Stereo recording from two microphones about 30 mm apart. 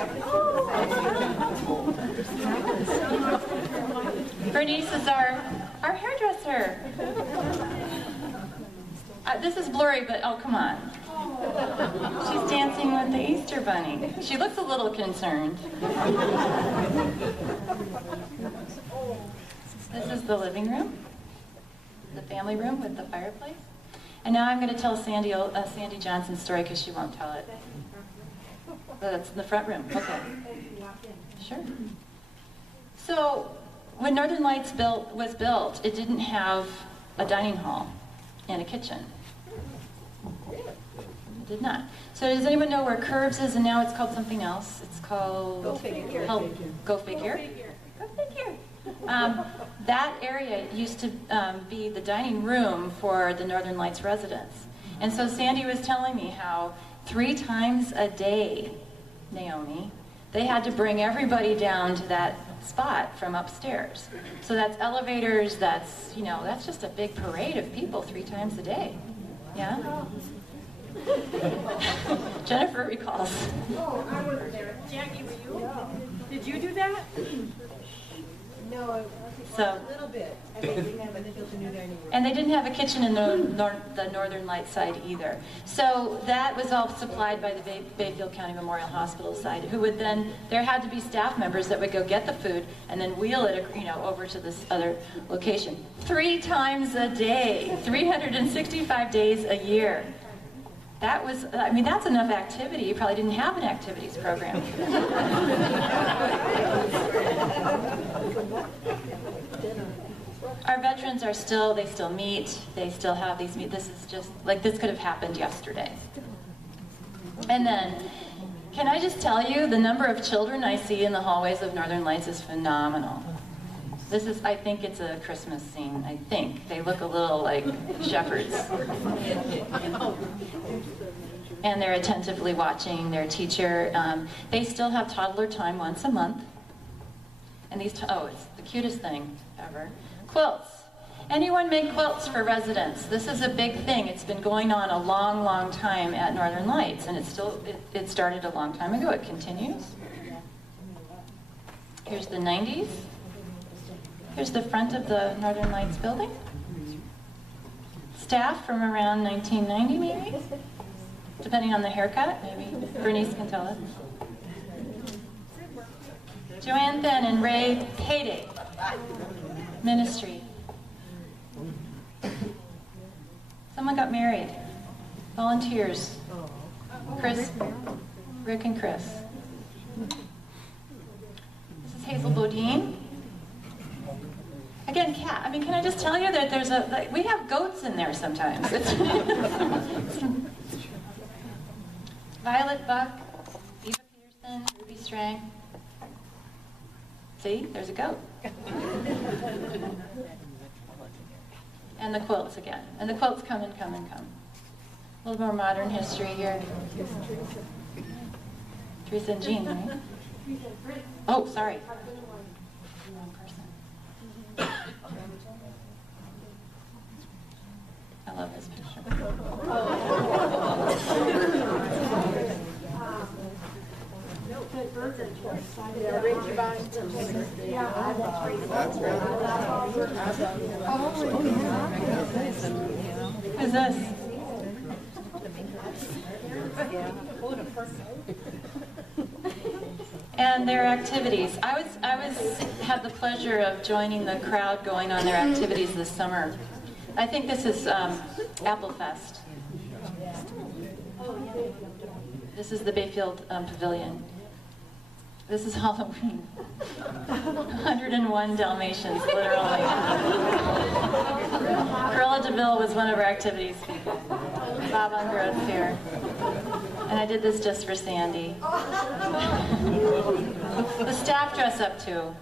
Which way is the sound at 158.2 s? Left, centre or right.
Centre.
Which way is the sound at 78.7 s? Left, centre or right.
Centre.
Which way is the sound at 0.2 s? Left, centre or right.
Left.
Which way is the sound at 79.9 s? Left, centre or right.
Centre.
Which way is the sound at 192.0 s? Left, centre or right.
Centre.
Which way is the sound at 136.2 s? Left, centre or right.
Centre.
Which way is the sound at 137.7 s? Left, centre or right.
Centre.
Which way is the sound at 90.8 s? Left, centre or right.
Centre.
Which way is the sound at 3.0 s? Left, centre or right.
Centre.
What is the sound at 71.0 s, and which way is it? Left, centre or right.
A woman's voice, centre.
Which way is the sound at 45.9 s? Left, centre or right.
Left.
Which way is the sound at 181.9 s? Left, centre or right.
Centre.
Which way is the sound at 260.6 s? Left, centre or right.
Centre.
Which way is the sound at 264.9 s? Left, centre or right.
Centre.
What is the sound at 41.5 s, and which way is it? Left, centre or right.
A woman's voice, centre.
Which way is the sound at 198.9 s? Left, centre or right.
Centre.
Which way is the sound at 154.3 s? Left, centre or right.
Centre.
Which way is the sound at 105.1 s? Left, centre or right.
Left.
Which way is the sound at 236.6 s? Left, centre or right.
Centre.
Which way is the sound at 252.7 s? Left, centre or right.
Centre.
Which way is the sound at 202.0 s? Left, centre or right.
Centre.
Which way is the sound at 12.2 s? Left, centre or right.
Centre.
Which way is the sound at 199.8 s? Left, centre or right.
Centre.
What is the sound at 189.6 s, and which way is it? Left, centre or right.
Chuckle, centre.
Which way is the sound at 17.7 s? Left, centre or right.
Centre.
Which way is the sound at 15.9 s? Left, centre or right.
Centre.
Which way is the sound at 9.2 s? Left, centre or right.
Centre.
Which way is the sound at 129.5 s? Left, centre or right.
Left.